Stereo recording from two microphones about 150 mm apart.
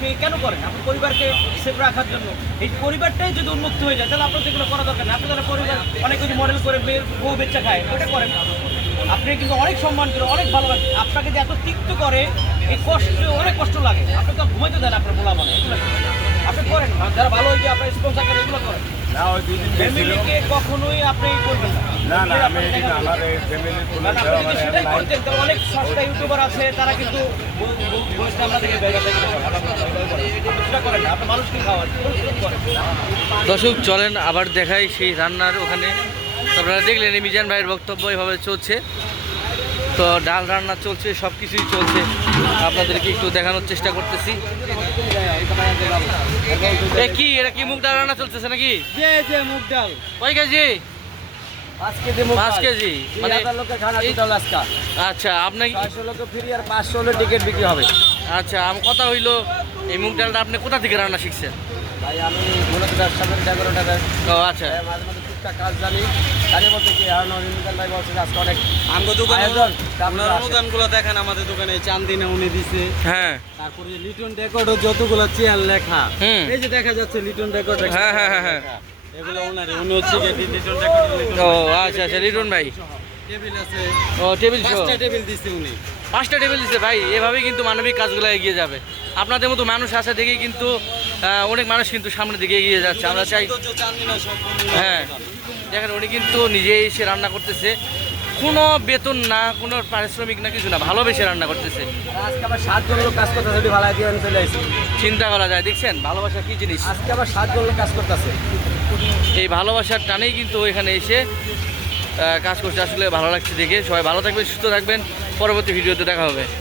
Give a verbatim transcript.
কেন করেন? আপনার পরিবারকে সেফ রাখার জন্য। এই পরিবারটাই যদি উন্মুক্ত হয়ে যায় তাহলে আপনার যেগুলো করা দরকার নেই। আপনাদের পরিবার অনেক কিছু মডেল করে বউ বেচা খায়, ওটা করেন। আপনি কিন্তু অনেক সম্মান করে, অনেক ভালোবাসে। আপনাকে যে এত তিক্ত করে, এই কষ্ট, অনেক কষ্ট লাগে। আপনি তো ঘুমাইতে দেন আপনার বলা মানে, এগুলো আপনি করেন। যারা ভালো হয়েছে আপনার স্পন্সর করে, এগুলো করেন না। ওই দুই দিন ফ্যামিলিকে কখনোই আপনি করবেন না। না না, আমি আমার ফ্যামিলির কোনো সেটাই করতেন। কারণ অনেক সস্তা ইউটিউবার আছে, তারা কিন্তু বয়সটা আমরা থেকে বের করতে করেন। আপনি মানুষকে খাওয়ান করেন। দর্শক চলেন আবার দেখাই সেই রান্নার ওখানে। আপনারা দেখলেন এই মিজান ভাইয়ের বক্তব্য এভাবে চলছে। তো ডাল রান্না চলছে, সব কিছুই চলছে। আপনাদেরকে একটু দেখানোর চেষ্টা করতেছি। কি এটা কি মুগ ডাল রান্না চলতেছে নাকি? মুগ ডাল কয় কেজি? পাঁচ কেজি। পাঁচ কেজি মানে আচ্ছা, আপনার ফ্রি আর পাঁচশো হলে টিকিট বিক্রি হবে। আচ্ছা, আমার কথা হইলো এই মুগ ডালটা আপনি কোথা থেকে রান্না শিখছেন? ভাই আমি মূলত ব্যবসা করি ডেকোরেটারের। ও আচ্ছা, মাঝে মাঝে টুকটাক কাজ জানি। তাই বলতে কি আর নরিমিকাল ভাই বলছে আজকে অনেক আমগো দোকানে আপনার অনুদানগুলো দেখেন। আমাদের দোকানে চান্দিনা উনি দিছে, হ্যাঁ। তারপরে লিটন ডেকোরেটর যতগুলো চেয়ার লেখা, এই যে দেখা যাচ্ছে লিটন ডেকোরেটর, হ্যাঁ হ্যাঁ হ্যাঁ, এগুলো ওনারে উনি হচ্ছে লিটন ডেকোরেটর। ও আচ্ছা আচ্ছা, লিটন ভাই টেবিল আছে। ও টেবিল, পাঁচটা টেবিল দিছে উনি, পাঁচটা টেবিল দিচ্ছে। ভাই এভাবেই কিন্তু মানবিক কাজগুলো এগিয়ে যাবে। আপনাদের মতো মানুষ আছে দেখেই কিন্তু অনেক মানুষ কিন্তু সামনের দিকে এগিয়ে যাচ্ছে। আমরা চাই, হ্যাঁ দেখেন উনি কিন্তু নিজেই এসে রান্না করতেছে, কোনো বেতন না, কোনো পারিশ্রমিক না, কিছু না, ভালোবেসে রান্না করতেছে। আজকে আবার সাতজন লোক কাজ করতেছে, ভালো দিয়ে চলে আসছে। চিন্তা করা যায়, দেখছেন ভালোবাসা কি জিনিস। আজকে আবার সাতজন লোক কাজ করতেছে। এই ভালোবাসার টানেই কিন্তু এখানে এসে কাজ করছে। আসলে ভালো লাগছে দেখে। সবাই ভালো থাকবেন, সুস্থ থাকবেন। পরবর্তী ভিডিওতে দেখা হবে।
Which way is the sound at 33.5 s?
45° left (ahead or behind).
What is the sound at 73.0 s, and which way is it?
Speech, 10° left (ahead or behind).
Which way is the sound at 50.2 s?
5° left (ahead or behind).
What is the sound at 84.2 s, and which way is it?
Speech, 15° right (ahead or behind).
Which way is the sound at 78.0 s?
25° left (ahead or behind).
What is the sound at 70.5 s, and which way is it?
Speech, 50° left (ahead or behind).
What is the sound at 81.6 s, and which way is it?
Speech, 40° left (ahead or behind).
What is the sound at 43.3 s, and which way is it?
Speech, 20° left (ahead or behind).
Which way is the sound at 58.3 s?
15° left (ahead or behind).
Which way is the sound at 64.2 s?
10° left (ahead or behind).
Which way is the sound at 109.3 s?
10° left (ahead or behind).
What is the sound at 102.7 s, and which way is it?
Speech, 25° left (ahead or behind).